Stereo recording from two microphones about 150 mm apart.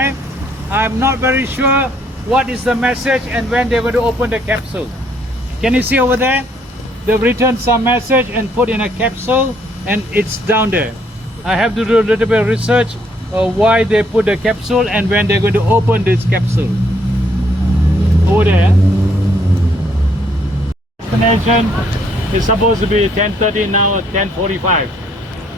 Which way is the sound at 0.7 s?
15° right (ahead or behind).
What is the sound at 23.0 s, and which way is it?
Speech, 50° right (ahead or behind).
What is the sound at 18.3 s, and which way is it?
Speech, 10° right (ahead or behind).